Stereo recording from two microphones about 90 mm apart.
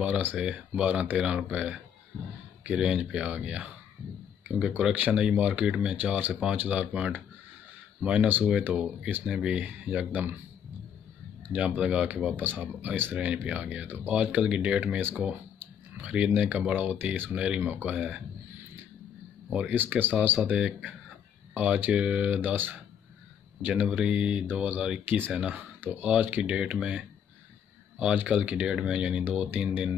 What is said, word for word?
बारह से बारह तेरह रुपए की रेंज पे आ गया, क्योंकि करेक्शन आई मार्केट में चार से पाँच हज़ार पॉइंट माइनस हुए तो इसने भी एकदम जंप लगा के वापस अब इस रेंज पे आ गया। तो आजकल की डेट में इसको ख़रीदने का बड़ा होती है सुनहरी मौका है। और इसके साथ साथ एक आज दस जनवरी दो हज़ार इक्कीस है ना, तो आज की डेट में आजकल की डेट में यानी दो तीन दिन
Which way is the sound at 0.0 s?
20° right (ahead or behind).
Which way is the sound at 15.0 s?
20° right (ahead or behind).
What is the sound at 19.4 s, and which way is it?
Speech, 20° right (ahead or behind).